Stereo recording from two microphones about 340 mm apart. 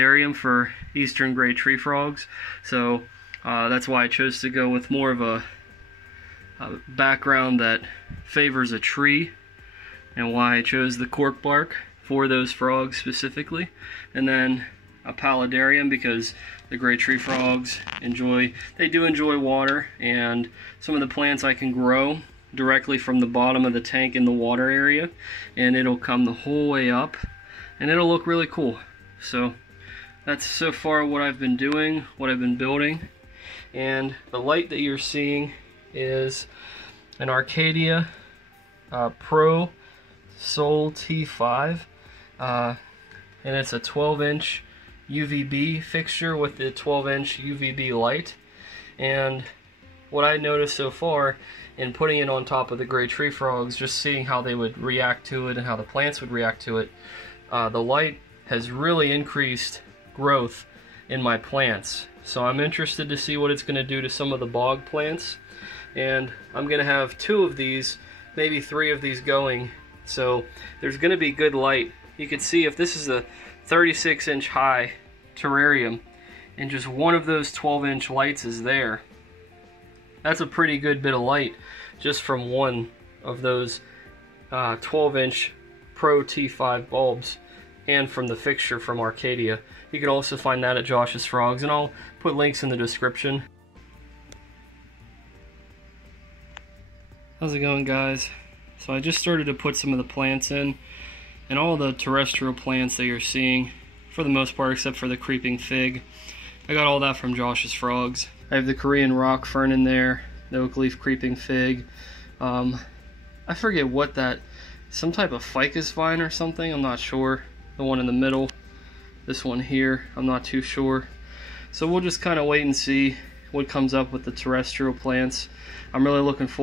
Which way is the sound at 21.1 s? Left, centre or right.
Centre.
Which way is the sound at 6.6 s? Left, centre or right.
Centre.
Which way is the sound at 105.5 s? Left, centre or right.
Centre.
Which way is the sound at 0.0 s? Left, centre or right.
Centre.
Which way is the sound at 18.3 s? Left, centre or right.
Centre.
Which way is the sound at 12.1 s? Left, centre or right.
Centre.